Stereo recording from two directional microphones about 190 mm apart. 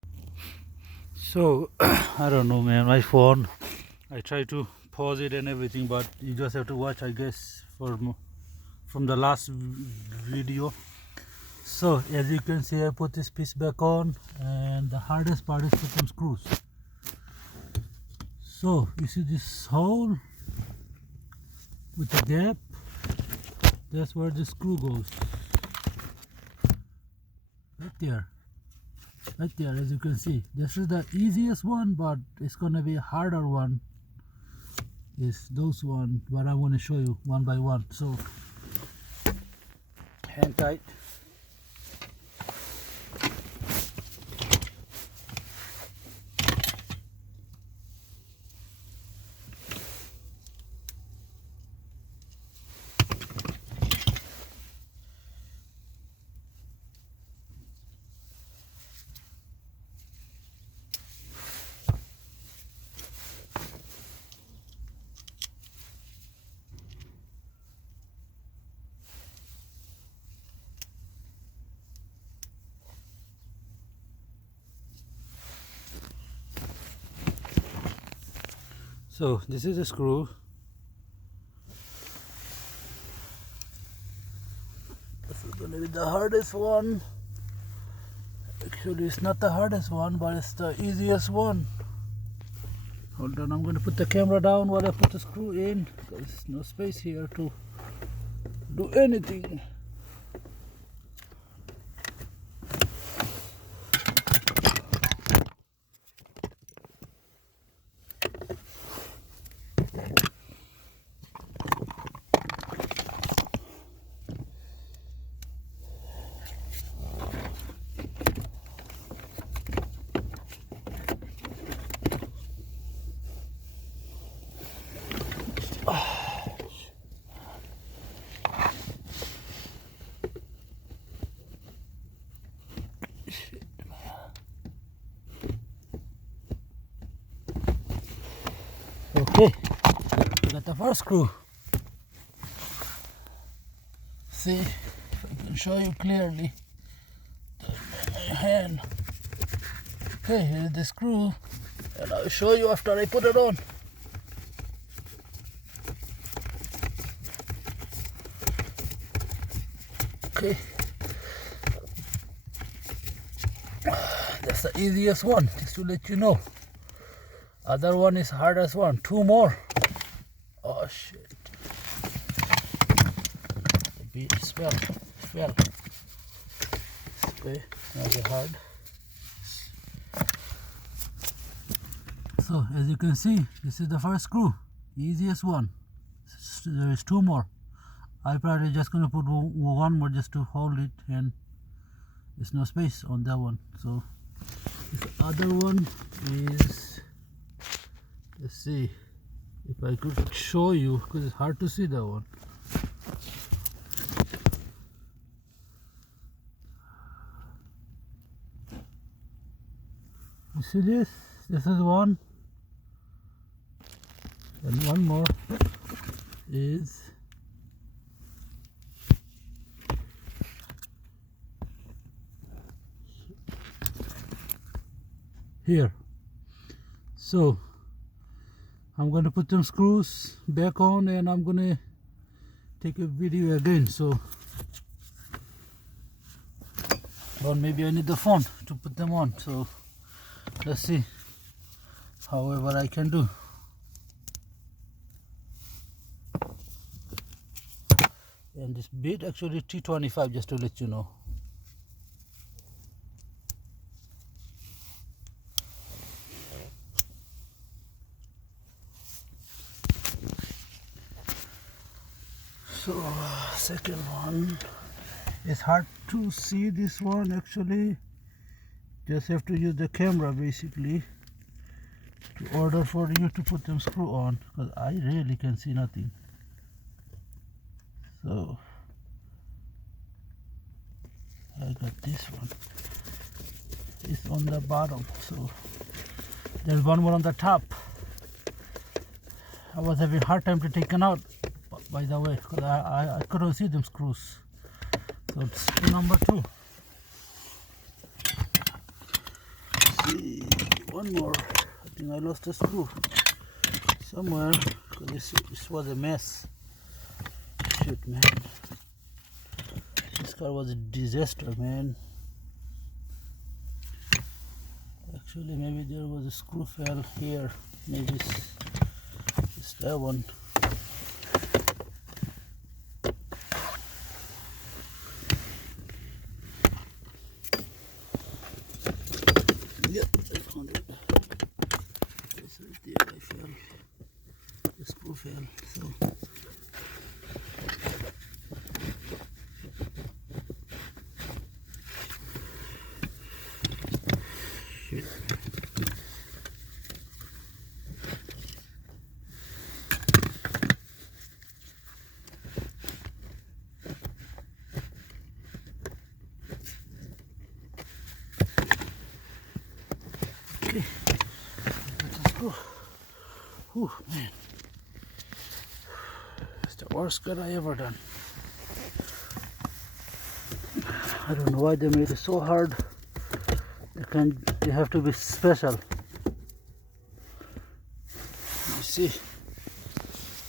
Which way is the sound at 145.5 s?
20° right (ahead or behind).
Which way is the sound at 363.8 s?
10° left (ahead or behind).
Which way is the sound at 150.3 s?
25° right (ahead or behind).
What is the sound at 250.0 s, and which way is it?
Speech, 20° right (ahead or behind).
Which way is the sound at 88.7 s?
10° left (ahead or behind).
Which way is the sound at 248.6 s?
5° right (ahead or behind).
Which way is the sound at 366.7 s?
20° left (ahead or behind).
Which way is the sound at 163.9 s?
15° right (ahead or behind).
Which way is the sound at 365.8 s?
10° left (ahead or behind).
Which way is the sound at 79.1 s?
15° left (ahead or behind).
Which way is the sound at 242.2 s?
20° right (ahead or behind).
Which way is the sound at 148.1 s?
30° right (ahead or behind).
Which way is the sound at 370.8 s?
15° left (ahead or behind).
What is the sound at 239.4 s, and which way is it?
Speech, 5° left (ahead or behind).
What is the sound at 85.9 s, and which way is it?
Speech, 5° left (ahead or behind).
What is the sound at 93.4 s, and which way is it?
Speech, 20° left (ahead or behind).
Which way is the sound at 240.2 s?
Centre (ahead or behind).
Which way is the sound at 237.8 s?
5° right (ahead or behind).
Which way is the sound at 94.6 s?
5° right (ahead or behind).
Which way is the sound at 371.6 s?
20° left (ahead or behind).